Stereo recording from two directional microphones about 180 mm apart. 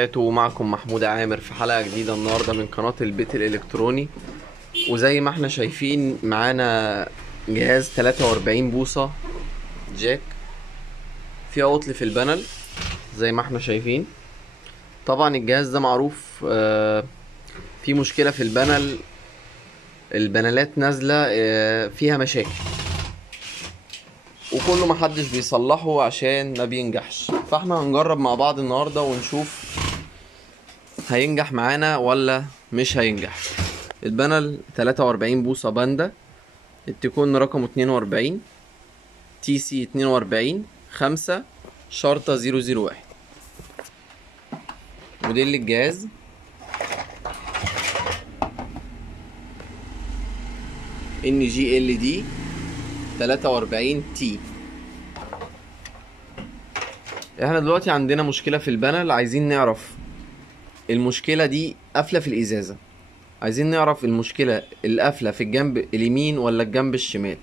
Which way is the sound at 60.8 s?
5° right (ahead or behind).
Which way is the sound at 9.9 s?
10° left (ahead or behind).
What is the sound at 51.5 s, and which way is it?
Speech, 45° right (ahead or behind).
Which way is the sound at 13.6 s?
30° left (ahead or behind).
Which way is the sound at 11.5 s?
5° left (ahead or behind).